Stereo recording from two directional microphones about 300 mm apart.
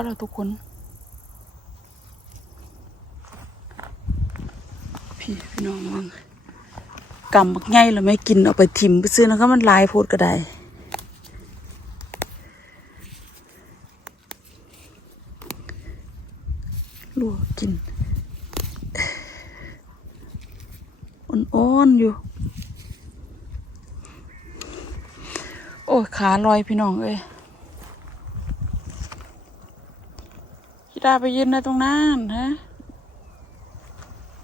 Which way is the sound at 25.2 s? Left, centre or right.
Centre.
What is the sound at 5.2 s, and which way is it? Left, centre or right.
Speech, centre.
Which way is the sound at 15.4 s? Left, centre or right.
Centre.